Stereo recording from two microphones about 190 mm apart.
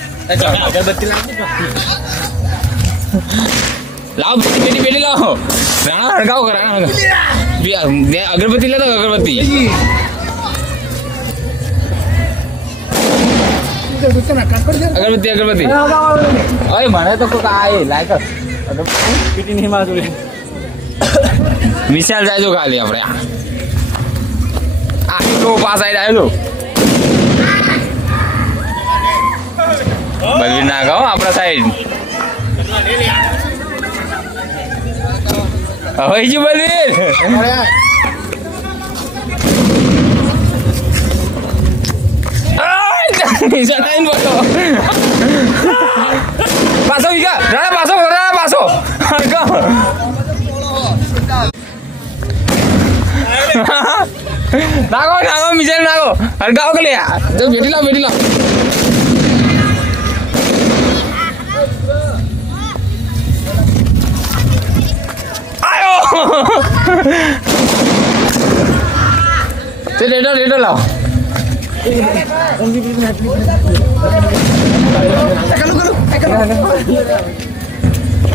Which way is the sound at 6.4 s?
40° right (ahead or behind).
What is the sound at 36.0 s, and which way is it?
Speech, 5° right (ahead or behind).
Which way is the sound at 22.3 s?
30° right (ahead or behind).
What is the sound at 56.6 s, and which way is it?
Speech, 5° left (ahead or behind).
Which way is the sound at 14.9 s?
40° right (ahead or behind).